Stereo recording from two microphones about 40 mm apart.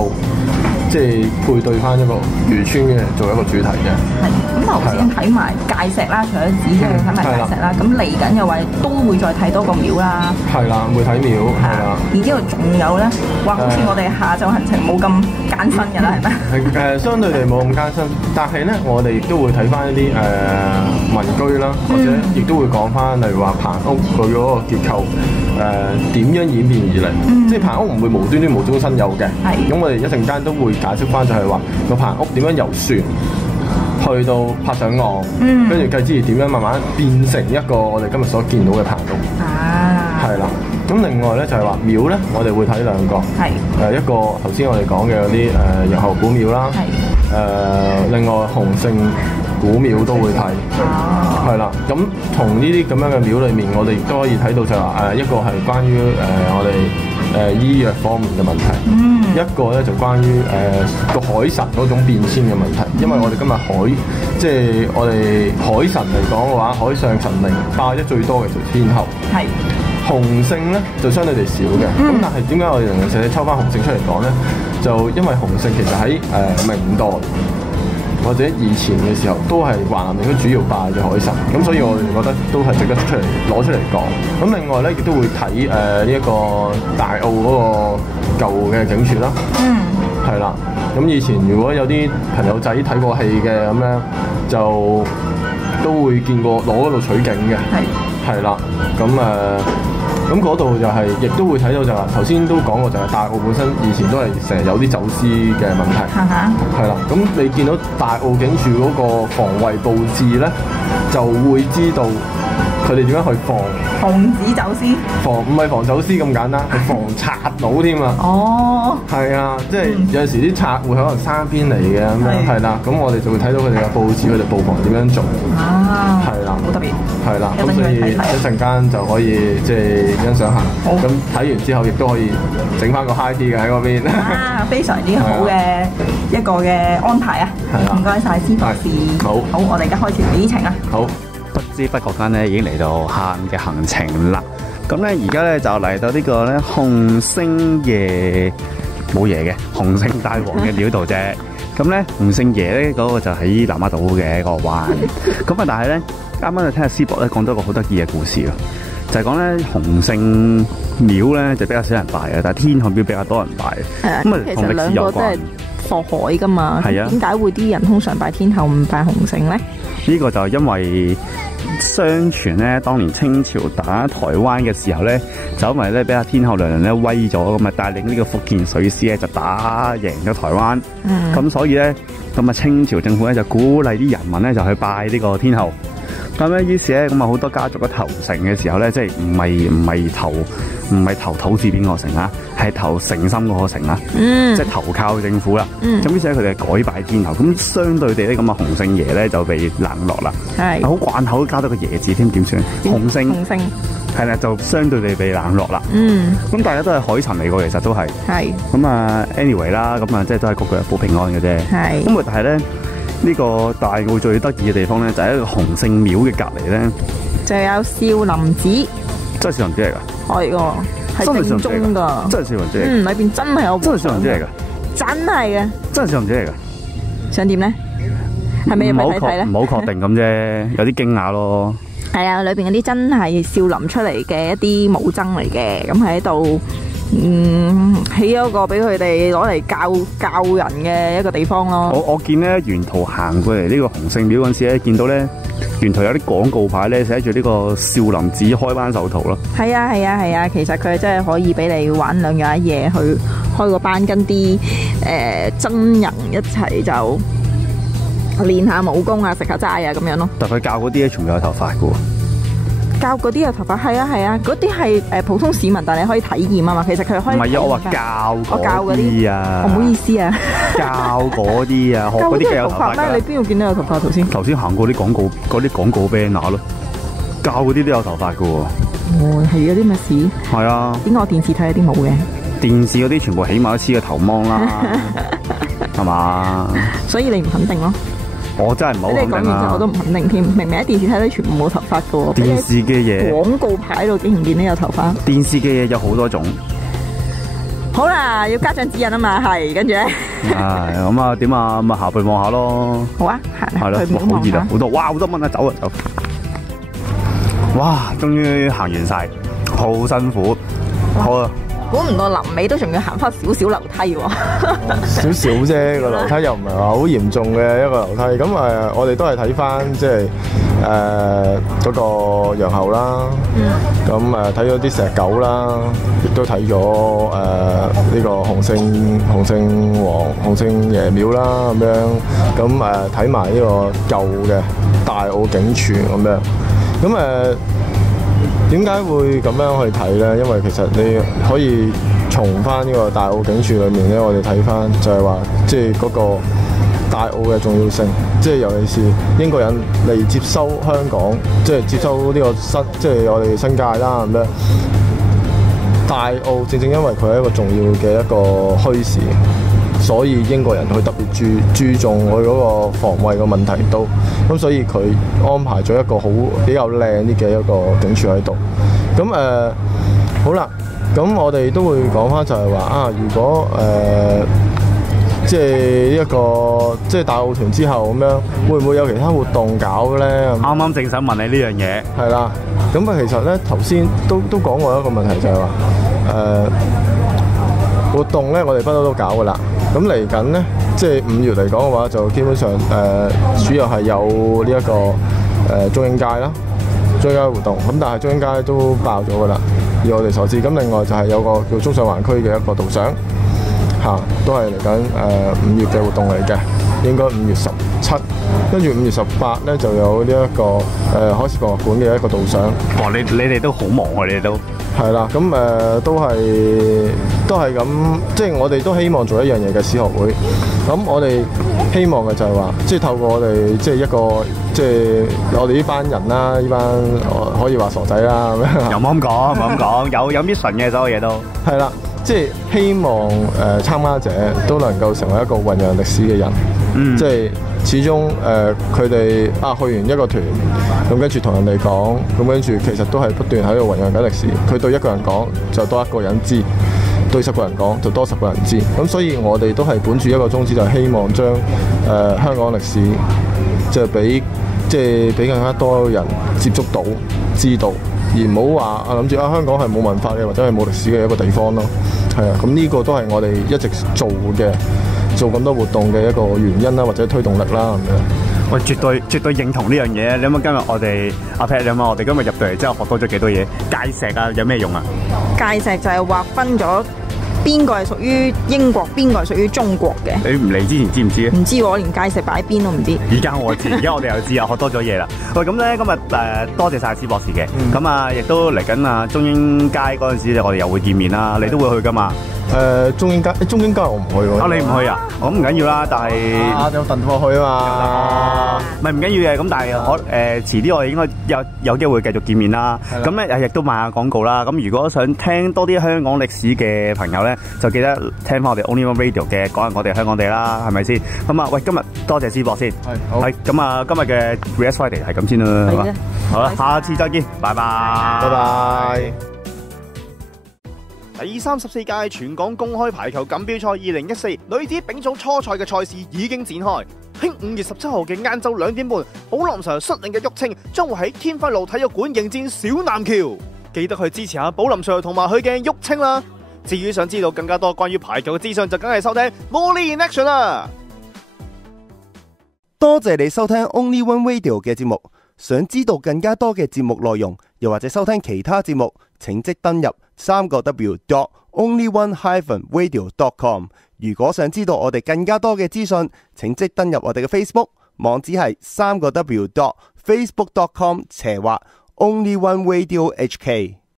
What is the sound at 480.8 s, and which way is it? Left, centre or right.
Speech, left.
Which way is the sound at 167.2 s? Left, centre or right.
Right.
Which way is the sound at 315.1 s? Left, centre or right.
Centre.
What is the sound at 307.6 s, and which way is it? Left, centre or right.
Speech, left.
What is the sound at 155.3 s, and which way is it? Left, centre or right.
Music, left.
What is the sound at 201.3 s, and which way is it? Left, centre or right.
Speech, left.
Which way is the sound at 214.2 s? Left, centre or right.
Left.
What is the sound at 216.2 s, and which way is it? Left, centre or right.
Speech, left.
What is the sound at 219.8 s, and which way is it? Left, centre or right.
Speech, left.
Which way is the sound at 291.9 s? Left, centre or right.
Centre.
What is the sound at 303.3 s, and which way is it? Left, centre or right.
Speech, centre.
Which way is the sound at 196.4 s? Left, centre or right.
Left.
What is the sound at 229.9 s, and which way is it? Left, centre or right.
Speech, left.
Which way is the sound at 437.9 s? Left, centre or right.
Centre.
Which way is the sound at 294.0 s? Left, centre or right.
Right.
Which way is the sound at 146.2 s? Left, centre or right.
Left.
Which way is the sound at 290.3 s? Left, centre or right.
Right.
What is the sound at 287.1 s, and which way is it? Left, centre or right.
Speech, right.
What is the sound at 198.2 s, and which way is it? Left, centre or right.
Speech, left.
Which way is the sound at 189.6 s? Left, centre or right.
Left.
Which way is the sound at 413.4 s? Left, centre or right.
Left.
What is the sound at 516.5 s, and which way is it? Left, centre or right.
Music, left.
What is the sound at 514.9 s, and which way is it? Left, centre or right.
Speech, left.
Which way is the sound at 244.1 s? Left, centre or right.
Left.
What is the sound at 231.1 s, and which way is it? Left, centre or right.
Speech, left.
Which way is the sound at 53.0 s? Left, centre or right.
Centre.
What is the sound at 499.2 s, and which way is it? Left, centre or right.
Speech, left.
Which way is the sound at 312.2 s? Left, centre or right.
Centre.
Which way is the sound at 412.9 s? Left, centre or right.
Centre.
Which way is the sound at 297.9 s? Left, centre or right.
Right.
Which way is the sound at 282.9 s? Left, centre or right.
Left.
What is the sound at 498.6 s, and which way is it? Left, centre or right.
Music, left.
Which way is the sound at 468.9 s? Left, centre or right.
Left.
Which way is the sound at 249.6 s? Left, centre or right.
Right.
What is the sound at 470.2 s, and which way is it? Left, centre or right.
Speech, left.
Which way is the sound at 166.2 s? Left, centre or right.
Right.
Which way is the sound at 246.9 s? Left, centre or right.
Left.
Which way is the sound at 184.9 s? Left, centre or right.
Left.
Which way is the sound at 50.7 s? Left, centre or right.
Centre.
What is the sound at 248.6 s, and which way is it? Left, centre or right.
Speech, left.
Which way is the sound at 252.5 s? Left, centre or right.
Right.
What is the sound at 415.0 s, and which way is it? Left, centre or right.
Speech, centre.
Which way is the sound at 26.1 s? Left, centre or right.
Left.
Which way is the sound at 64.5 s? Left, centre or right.
Left.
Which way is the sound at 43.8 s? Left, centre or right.
Left.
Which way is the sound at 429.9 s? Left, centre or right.
Left.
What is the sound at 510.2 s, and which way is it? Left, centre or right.
Speech, left.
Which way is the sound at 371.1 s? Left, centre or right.
Centre.